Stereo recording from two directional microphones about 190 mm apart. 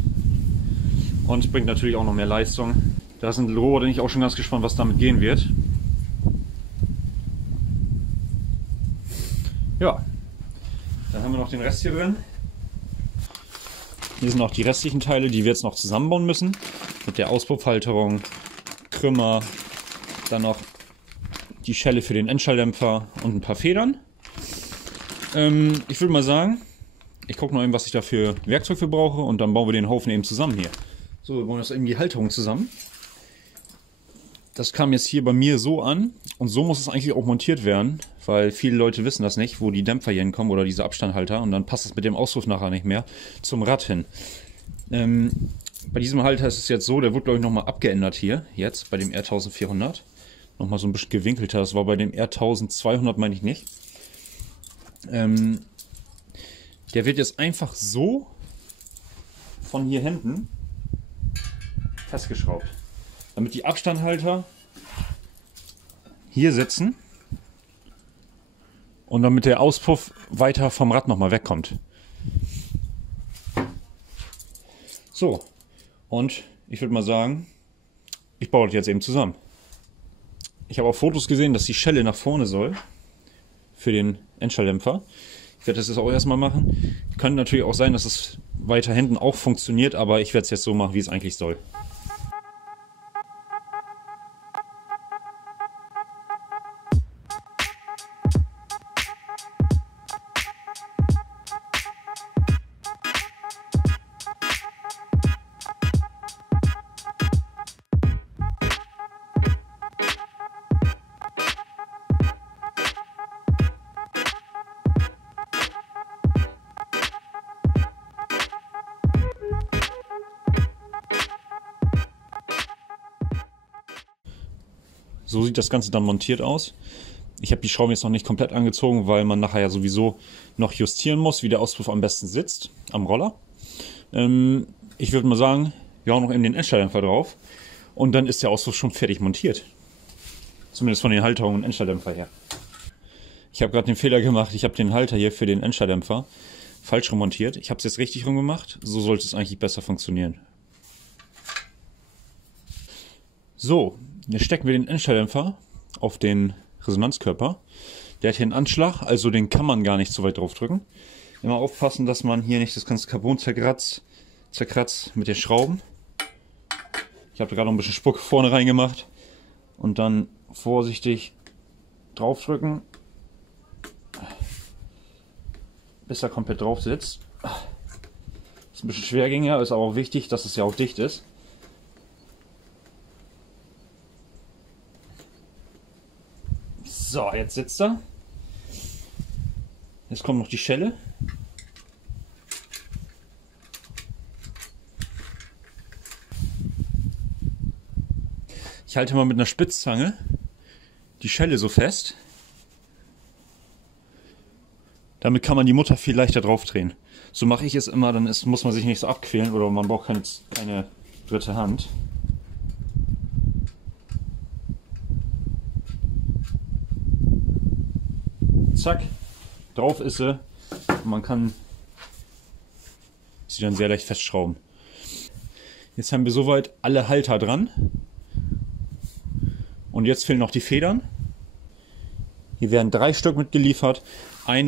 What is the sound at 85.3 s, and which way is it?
Speech, 55° right (ahead or behind).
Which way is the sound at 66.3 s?
50° right (ahead or behind).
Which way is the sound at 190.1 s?
40° right (ahead or behind).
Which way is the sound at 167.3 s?
40° right (ahead or behind).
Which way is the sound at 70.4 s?
50° right (ahead or behind).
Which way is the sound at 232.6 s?
25° right (ahead or behind).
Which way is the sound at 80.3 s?
40° right (ahead or behind).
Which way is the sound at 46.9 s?
55° right (ahead or behind).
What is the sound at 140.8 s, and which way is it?
Speech, 40° right (ahead or behind).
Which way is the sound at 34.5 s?
50° right (ahead or behind).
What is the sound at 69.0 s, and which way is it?
Speech, 45° right (ahead or behind).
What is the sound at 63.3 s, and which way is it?
Speech, 35° right (ahead or behind).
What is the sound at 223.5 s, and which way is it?
Speech, 45° right (ahead or behind).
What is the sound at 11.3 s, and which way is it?
Speech, 60° right (ahead or behind).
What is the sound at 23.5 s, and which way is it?
Speech, 50° right (ahead or behind).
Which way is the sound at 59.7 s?
30° right (ahead or behind).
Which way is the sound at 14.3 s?
35° right (ahead or behind).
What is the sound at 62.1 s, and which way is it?
Speech, 15° right (ahead or behind).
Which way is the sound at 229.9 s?
35° right (ahead or behind).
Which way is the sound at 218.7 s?
30° right (ahead or behind).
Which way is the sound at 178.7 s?
30° right (ahead or behind).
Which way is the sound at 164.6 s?
45° right (ahead or behind).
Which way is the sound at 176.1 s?
25° right (ahead or behind).